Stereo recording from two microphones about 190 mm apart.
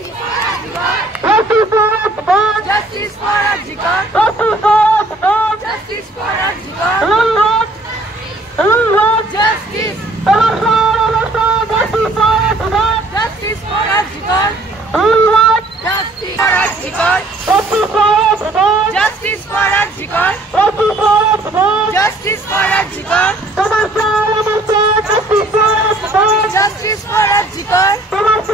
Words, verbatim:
Justice for Arjikar. Justice for Arjikar. Justice. Justice for Arjikar. Justice for Arjikar. Justice for Arjikar. Justice for Arjikar. Justice for Arjikar.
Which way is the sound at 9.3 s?
25° left (ahead or behind).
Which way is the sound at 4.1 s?
5° left (ahead or behind).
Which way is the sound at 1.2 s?
10° right (ahead or behind).